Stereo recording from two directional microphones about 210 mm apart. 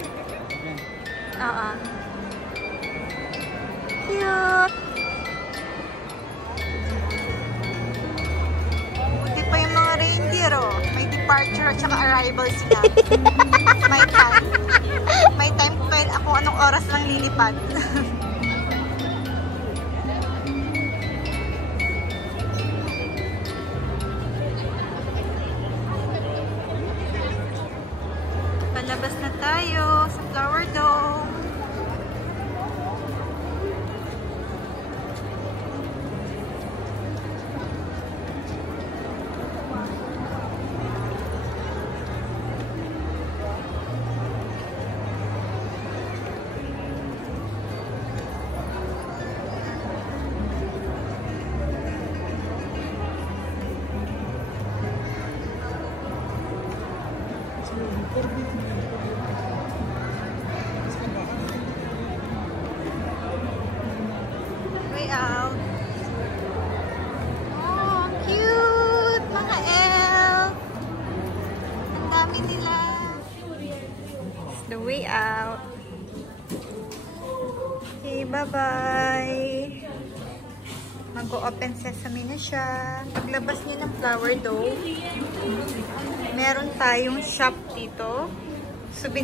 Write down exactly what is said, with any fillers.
Oo. Cute! Buti pa yung mga reindeer, oh. May departure at saka arrival sila. May time. May time pa kung anong oras lang lilipad. Palabas na tayo sa Flower Dome. Way out. Oh, cute! Mga elf! Ang dami nila. It's the way out. Okay, bye-bye. Mag-open sesame na siya. Paglabas niyo ng Flower Dome, meron tayong shop dito.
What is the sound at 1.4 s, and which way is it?
Speech, 5° left (ahead or behind).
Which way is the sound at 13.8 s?
15° left (ahead or behind).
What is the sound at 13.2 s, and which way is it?
Music, centre (ahead or behind).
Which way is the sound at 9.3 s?
15° left (ahead or behind).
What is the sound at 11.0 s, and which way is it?
Speech, 15° left (ahead or behind).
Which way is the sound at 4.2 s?
5° left (ahead or behind).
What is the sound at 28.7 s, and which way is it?
Vehicle, 5° left (ahead or behind).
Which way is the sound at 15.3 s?
20° left (ahead or behind).